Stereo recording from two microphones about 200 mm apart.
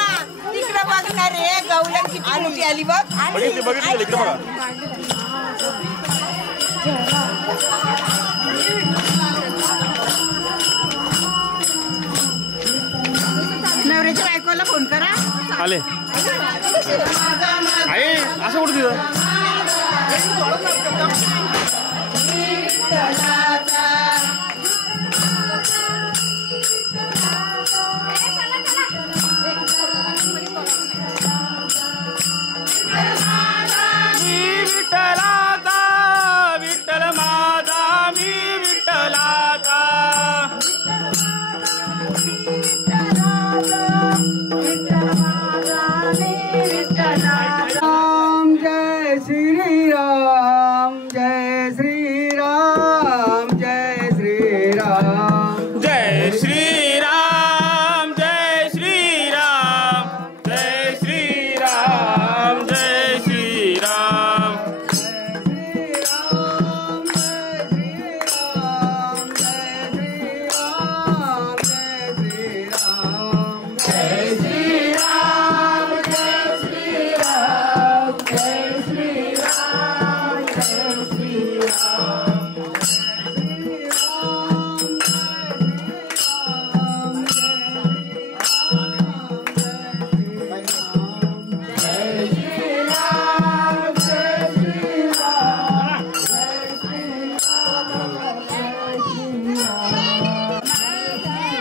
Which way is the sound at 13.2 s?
20° right (ahead or behind).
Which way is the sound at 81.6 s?
10° right (ahead or behind).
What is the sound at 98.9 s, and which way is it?
Children playing, 15° right (ahead or behind).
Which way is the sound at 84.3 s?
10° right (ahead or behind).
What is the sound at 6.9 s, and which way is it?
Music, 15° right (ahead or behind).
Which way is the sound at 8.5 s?
10° right (ahead or behind).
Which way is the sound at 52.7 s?
15° right (ahead or behind).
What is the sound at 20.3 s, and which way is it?
Jingle bell, 20° right (ahead or behind).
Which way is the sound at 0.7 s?
10° right (ahead or behind).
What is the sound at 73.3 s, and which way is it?
Music, 15° right (ahead or behind).